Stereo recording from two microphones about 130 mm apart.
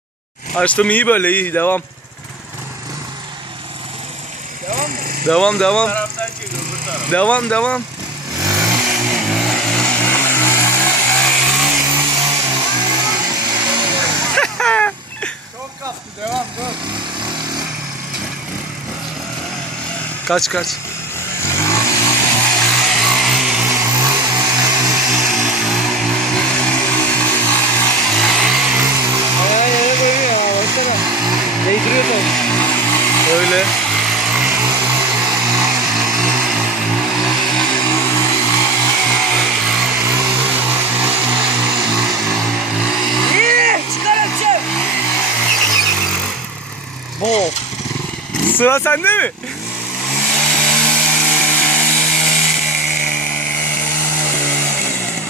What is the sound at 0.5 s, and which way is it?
Speech, 10° left (ahead or behind).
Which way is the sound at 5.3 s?
5° left (ahead or behind).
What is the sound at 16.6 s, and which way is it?
Vehicle, 35° right (ahead or behind).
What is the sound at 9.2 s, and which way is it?
Vehicle, centre (ahead or behind).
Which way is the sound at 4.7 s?
85° right.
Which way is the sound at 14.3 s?
5° left (ahead or behind).